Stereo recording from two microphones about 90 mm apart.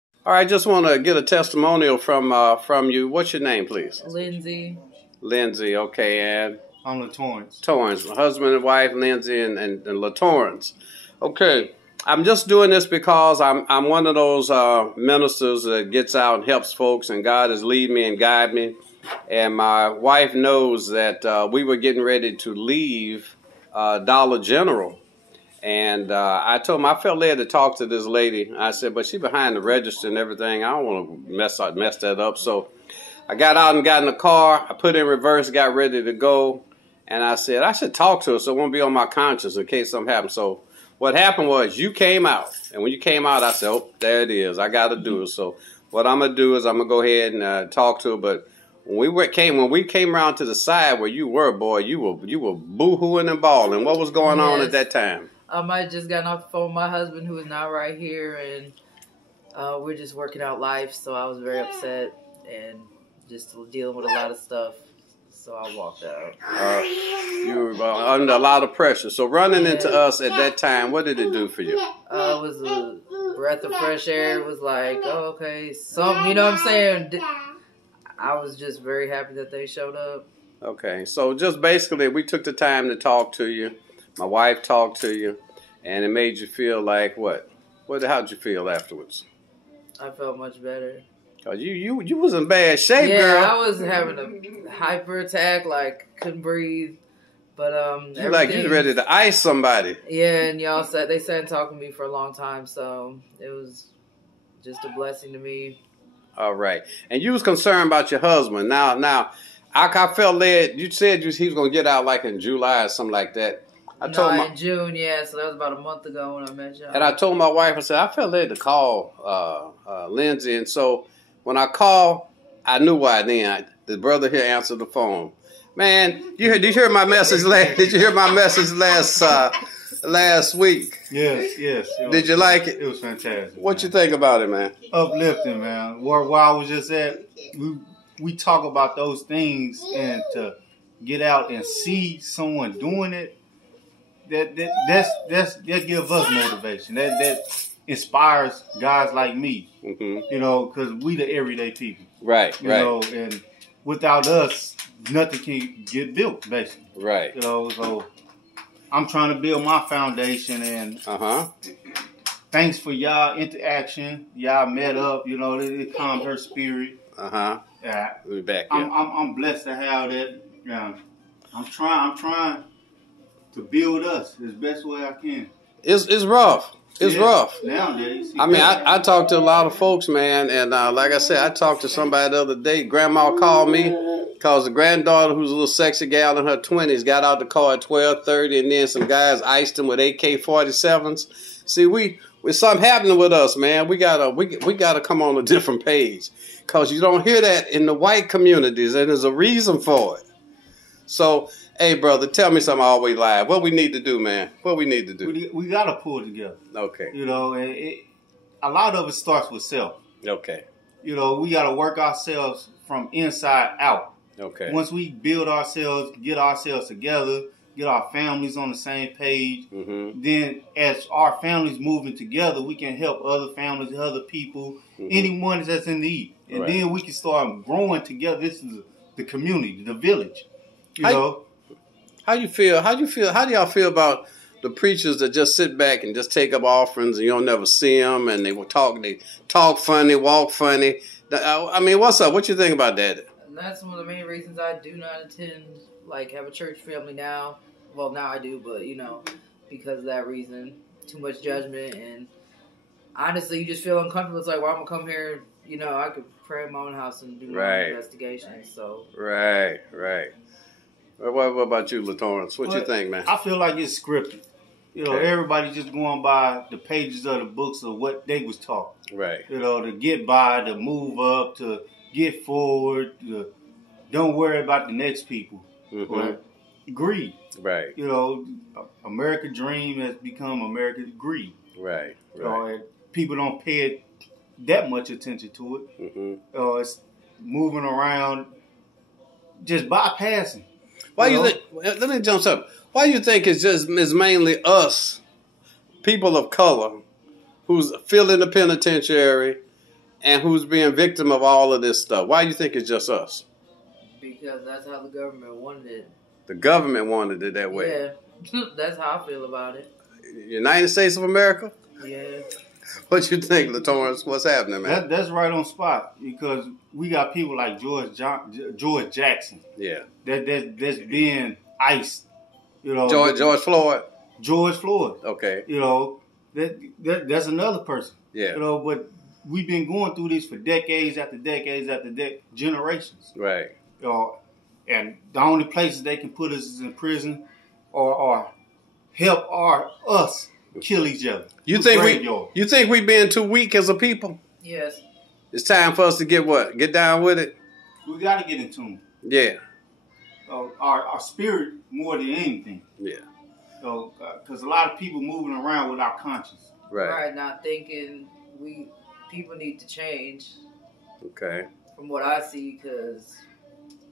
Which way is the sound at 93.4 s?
65° right (ahead or behind).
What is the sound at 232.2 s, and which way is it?
Speech, 70° right (ahead or behind).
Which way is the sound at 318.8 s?
45° right (ahead or behind).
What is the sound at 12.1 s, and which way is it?
Speech, 30° right (ahead or behind).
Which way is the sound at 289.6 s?
40° right (ahead or behind).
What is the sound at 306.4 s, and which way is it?
Speech, 30° right (ahead or behind).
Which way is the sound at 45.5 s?
30° right (ahead or behind).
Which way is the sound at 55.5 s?
50° right (ahead or behind).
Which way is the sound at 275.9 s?
60° right (ahead or behind).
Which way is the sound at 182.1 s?
50° right (ahead or behind).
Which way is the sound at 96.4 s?
55° right (ahead or behind).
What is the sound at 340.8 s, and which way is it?
Speech, 50° right (ahead or behind).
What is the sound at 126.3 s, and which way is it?
A man's voice, 30° right (ahead or behind).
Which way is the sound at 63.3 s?
60° right (ahead or behind).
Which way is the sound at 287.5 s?
45° right (ahead or behind).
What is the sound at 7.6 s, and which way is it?
Speech, 20° right (ahead or behind).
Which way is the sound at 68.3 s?
30° right (ahead or behind).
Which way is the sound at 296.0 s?
25° right (ahead or behind).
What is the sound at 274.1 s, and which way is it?
Speech, 45° right (ahead or behind).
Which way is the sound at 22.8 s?
30° right (ahead or behind).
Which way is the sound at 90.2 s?
55° right (ahead or behind).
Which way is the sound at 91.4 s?
25° right (ahead or behind).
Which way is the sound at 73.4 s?
55° right (ahead or behind).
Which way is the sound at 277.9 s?
40° right (ahead or behind).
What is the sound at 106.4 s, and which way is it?
Speech, 25° right (ahead or behind).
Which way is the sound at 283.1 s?
40° right (ahead or behind).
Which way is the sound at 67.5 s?
25° right (ahead or behind).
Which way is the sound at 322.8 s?
40° right (ahead or behind).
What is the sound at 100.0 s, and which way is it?
Speech, 55° right (ahead or behind).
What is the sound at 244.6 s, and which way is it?
Speech, 50° right (ahead or behind).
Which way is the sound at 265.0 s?
45° right (ahead or behind).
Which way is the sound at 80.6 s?
25° right (ahead or behind).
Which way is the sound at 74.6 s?
50° right (ahead or behind).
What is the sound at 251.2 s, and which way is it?
Speech, 60° right (ahead or behind).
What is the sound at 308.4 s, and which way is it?
Speech, 45° right (ahead or behind).